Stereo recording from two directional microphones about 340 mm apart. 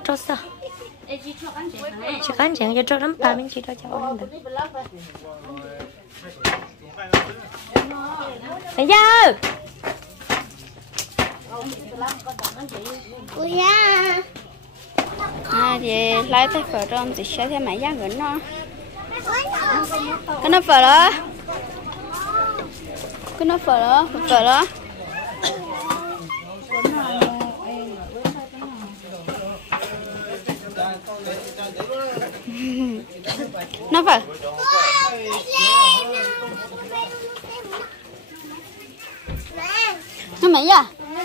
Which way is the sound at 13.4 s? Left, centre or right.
Centre.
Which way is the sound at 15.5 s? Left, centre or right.
Centre.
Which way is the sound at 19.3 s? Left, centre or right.
Centre.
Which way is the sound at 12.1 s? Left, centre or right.
Centre.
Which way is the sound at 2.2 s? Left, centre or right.
Centre.